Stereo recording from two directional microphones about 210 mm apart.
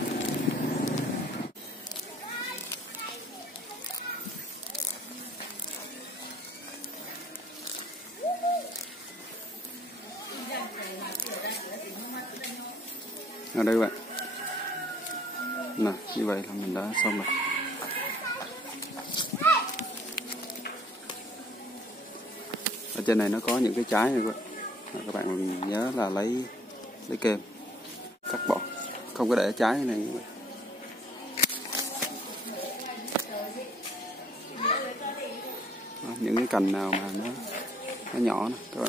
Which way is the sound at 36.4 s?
Centre (ahead or behind).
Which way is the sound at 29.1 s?
Centre (ahead or behind).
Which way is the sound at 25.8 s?
20° left (ahead or behind).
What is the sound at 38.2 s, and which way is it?
Speech, centre (ahead or behind).